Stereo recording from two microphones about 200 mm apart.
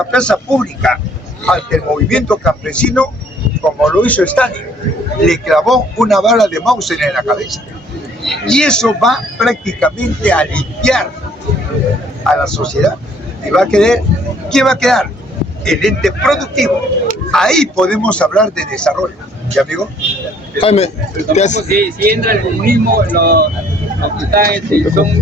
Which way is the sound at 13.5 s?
5° left (ahead or behind).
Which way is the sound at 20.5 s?
30° left (ahead or behind).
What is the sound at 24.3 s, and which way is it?
Speech, 50° right (ahead or behind).